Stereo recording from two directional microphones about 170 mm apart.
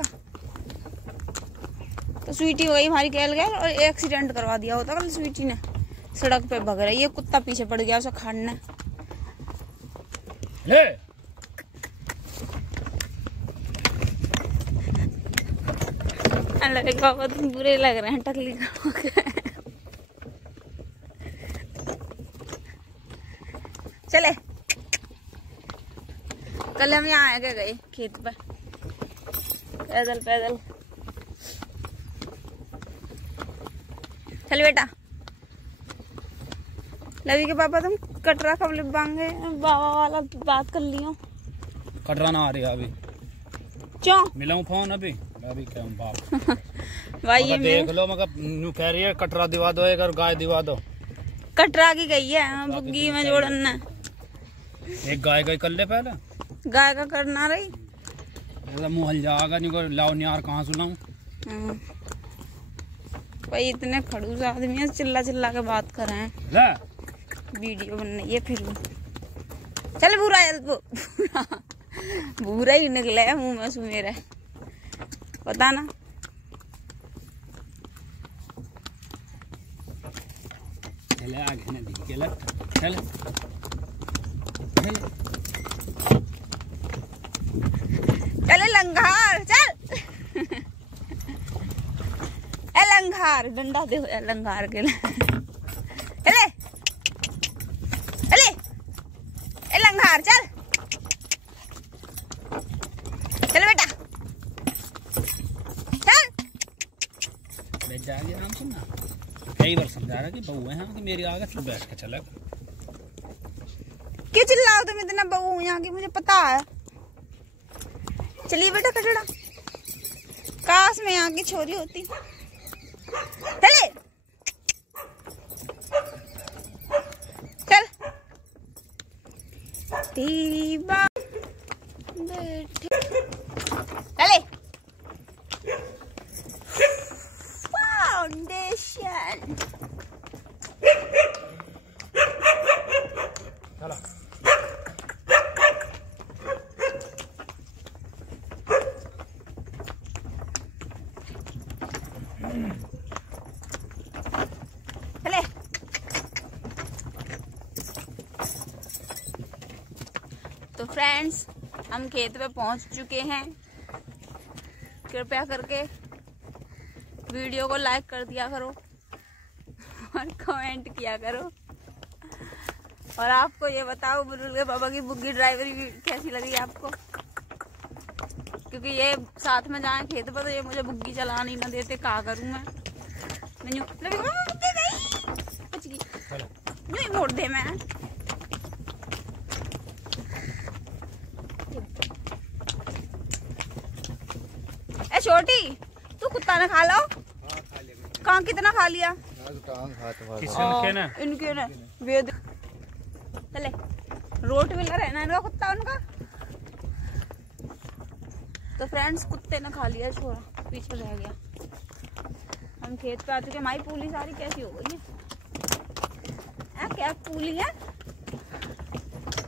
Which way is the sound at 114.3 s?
15° right (ahead or behind).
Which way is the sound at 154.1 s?
35° left (ahead or behind).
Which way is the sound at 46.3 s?
20° right (ahead or behind).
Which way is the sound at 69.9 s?
15° right (ahead or behind).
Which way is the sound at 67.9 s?
10° right (ahead or behind).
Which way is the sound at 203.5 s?
5° left (ahead or behind).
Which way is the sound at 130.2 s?
10° right (ahead or behind).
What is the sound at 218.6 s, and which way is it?
Clip-clop, 35° right (ahead or behind).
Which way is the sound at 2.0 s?
Centre (ahead or behind).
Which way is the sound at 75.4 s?
15° right (ahead or behind).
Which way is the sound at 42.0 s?
70° right (ahead or behind).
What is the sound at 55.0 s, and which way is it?
Speech, 90° right.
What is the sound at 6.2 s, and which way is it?
Speech, 5° right (ahead or behind).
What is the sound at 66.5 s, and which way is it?
Keys jangling, 90° right.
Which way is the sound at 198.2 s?
Centre (ahead or behind).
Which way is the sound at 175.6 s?
15° left (ahead or behind).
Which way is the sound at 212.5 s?
25° right (ahead or behind).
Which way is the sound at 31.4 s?
25° right (ahead or behind).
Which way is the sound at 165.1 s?
10° left (ahead or behind).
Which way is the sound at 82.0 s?
90° right.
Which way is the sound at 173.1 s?
15° left (ahead or behind).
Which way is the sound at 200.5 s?
5° right (ahead or behind).